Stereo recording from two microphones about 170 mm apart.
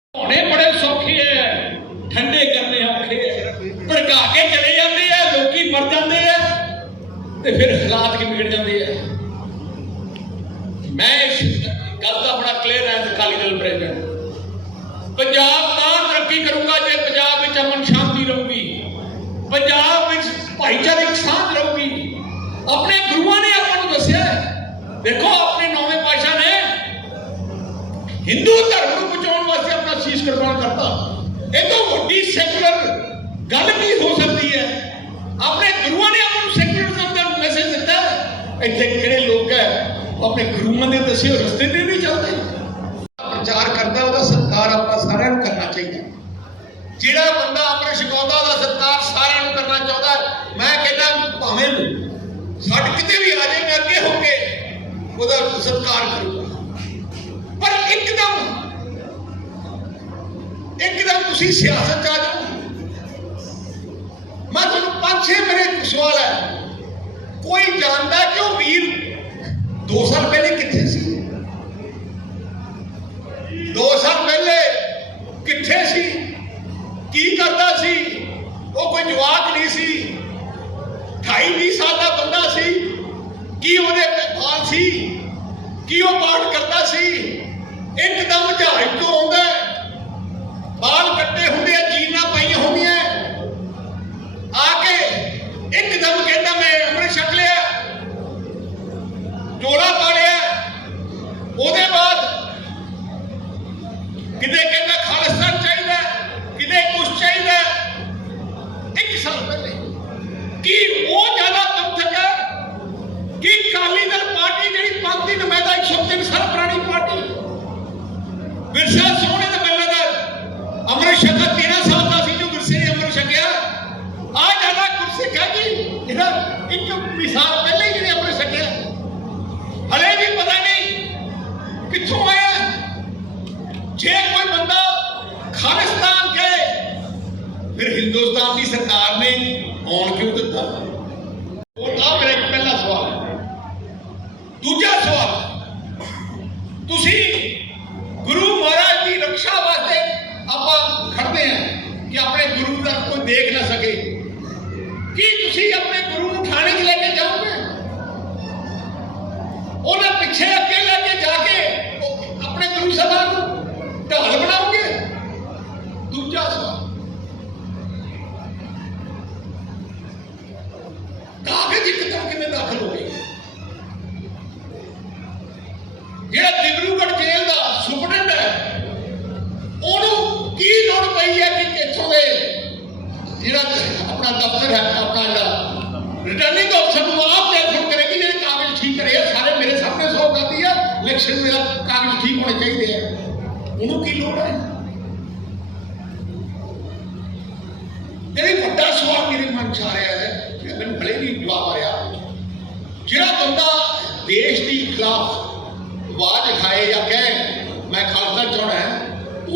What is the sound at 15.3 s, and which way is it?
Speech, 90° left.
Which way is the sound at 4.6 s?
90° left.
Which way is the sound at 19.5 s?
90° left.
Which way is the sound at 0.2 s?
80° left.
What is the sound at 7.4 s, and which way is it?
Speech, 90° left.